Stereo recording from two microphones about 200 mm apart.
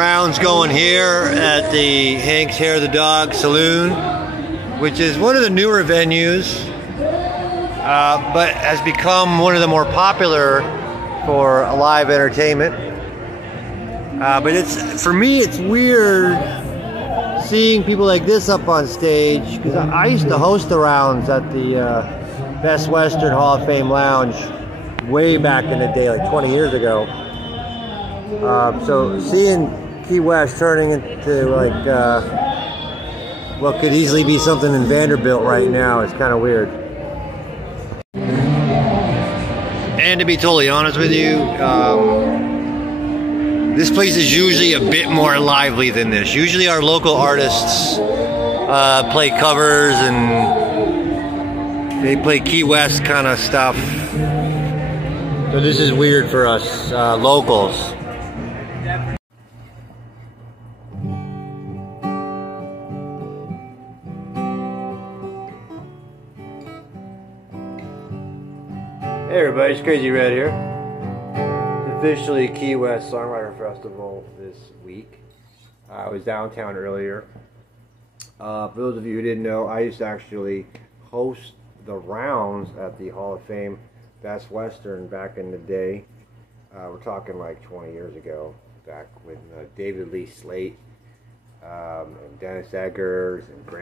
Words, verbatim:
Rounds going here at the Hank's Hair of the Dog Saloon, which is one of the newer venues, uh, but has become one of the more popular for live entertainment. Uh, but it's, for me, it's weird seeing people like this up on stage, because I used to host the rounds at the uh, Best Western Hall of Fame Lounge way back in the day, like twenty years ago. Uh, so seeing Key West turning into like uh, what could easily be something in Vanderbilt right now is kind of weird. And to be totally honest with you, um, this place is usually a bit more lively than this. Usually our local artists uh, play covers and they play Key West kind of stuff. So this is weird for us uh, locals. Hey everybody, it's Crazy Red here. It's officially Key West Songwriter Festival this week. Uh, I was downtown earlier. Uh, for those of you who didn't know, I used to actually host the rounds at the Hall of Fame Best Western back in the day. Uh, we're talking like twenty years ago, back when uh, David Lee Slate um, and Dennis Eggers and Grant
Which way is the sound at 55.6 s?
25° left (ahead or behind).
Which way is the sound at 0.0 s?
Centre (ahead or behind).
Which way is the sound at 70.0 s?
5° right (ahead or behind).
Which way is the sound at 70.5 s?
20° right (ahead or behind).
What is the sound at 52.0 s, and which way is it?
Speech, 10° left (ahead or behind).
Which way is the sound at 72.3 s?
5° right (ahead or behind).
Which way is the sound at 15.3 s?
30° left (ahead or behind).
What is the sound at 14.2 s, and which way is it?
Speech, 10° left (ahead or behind).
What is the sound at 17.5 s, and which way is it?
A man's voice, 30° left (ahead or behind).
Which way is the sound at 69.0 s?
20° right (ahead or behind).